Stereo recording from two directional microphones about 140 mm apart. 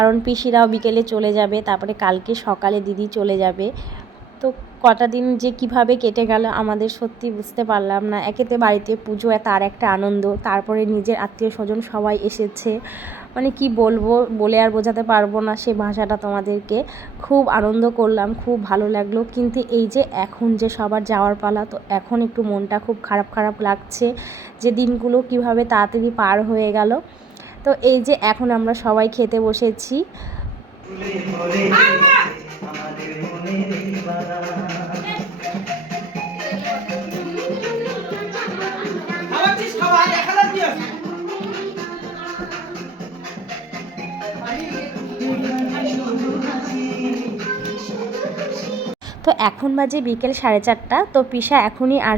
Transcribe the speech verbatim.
কারণ পিসিরাও বিকেলে চলে যাবে, তারপরে কালকে সকালে দিদি চলে যাবে। তো কটা দিন যে কিভাবে কেটে গেল আমাদের সত্যি বুঝতে পারলাম না। একেতে বাড়িতে পুজো, তার একটা আনন্দ, তারপরে নিজের আত্মীয় স্বজন সবাই এসেছে, মানে কি বলবো, বলে আর বোঝাতে পারবো না সে ভাষাটা তোমাদেরকে। খুব আনন্দ করলাম, খুব ভালো লাগলো। কিন্তু এই যে এখন যে সবার যাওয়ার পালা, তো এখন একটু মনটা খুব খারাপ খারাপ লাগছে যে দিনগুলো কিভাবে তাড়াতাড়ি পার হয়ে গেল। তো এই যে এখন আমরা সবাই খেতে বসেছি। তো এখন বাজে বিকেল সাড়ে চারটা। তো পিসা এখনই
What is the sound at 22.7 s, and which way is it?
A woman's voice, 20° right (ahead or behind).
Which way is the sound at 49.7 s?
20° right (ahead or behind).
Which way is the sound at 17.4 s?
20° right (ahead or behind).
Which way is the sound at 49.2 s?
25° right (ahead or behind).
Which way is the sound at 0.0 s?
25° right (ahead or behind).